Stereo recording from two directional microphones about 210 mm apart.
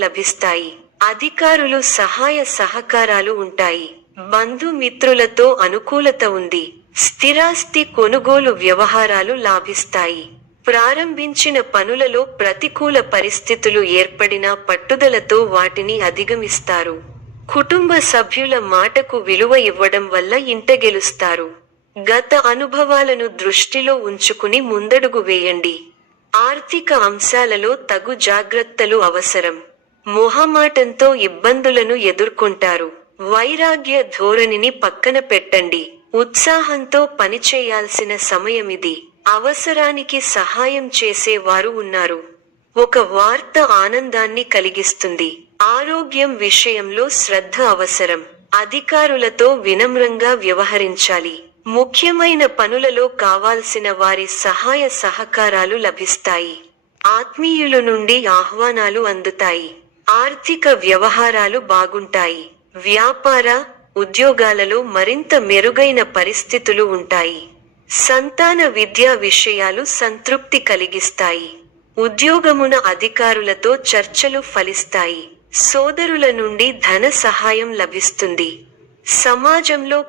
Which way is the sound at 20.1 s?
50° right (ahead or behind).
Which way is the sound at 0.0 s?
50° right (ahead or behind).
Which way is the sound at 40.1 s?
50° right (ahead or behind).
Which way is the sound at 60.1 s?
45° right (ahead or behind).